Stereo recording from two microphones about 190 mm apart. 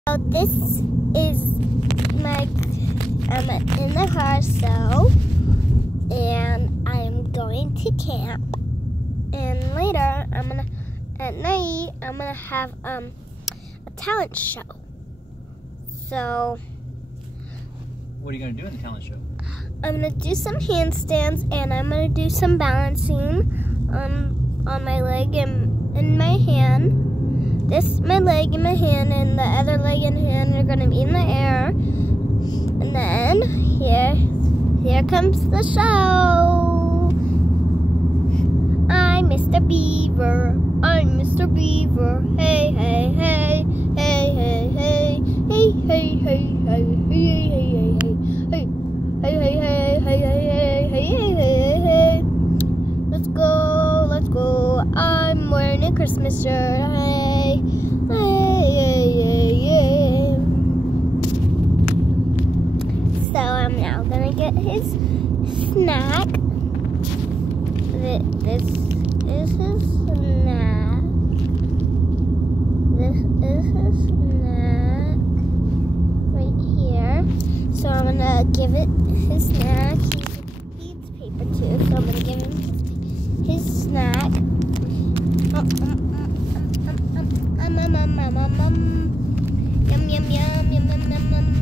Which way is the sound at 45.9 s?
10° left (ahead or behind).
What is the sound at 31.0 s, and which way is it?
A child's voice, 5° left (ahead or behind).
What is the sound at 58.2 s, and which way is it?
Music, 15° left (ahead or behind).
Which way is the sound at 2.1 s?
15° left (ahead or behind).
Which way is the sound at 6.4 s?
20° left (ahead or behind).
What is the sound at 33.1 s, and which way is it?
A woman's voice, 10° left (ahead or behind).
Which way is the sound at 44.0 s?
5° left (ahead or behind).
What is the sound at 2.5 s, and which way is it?
Speech, 15° left (ahead or behind).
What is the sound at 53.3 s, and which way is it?
Child singing, 10° left (ahead or behind).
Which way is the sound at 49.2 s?
10° left (ahead or behind).